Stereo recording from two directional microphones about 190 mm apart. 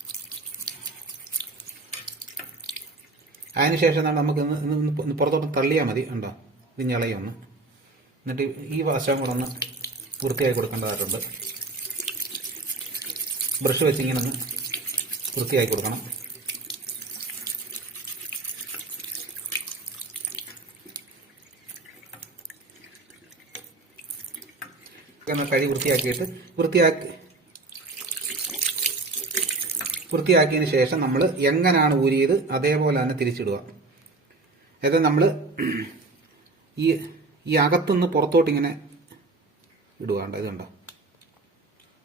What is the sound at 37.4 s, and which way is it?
Speech, 55° right (ahead or behind).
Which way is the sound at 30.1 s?
55° right (ahead or behind).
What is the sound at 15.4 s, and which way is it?
A man's voice, 50° right (ahead or behind).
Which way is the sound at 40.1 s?
55° right (ahead or behind).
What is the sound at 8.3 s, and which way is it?
A man's voice, 50° right (ahead or behind).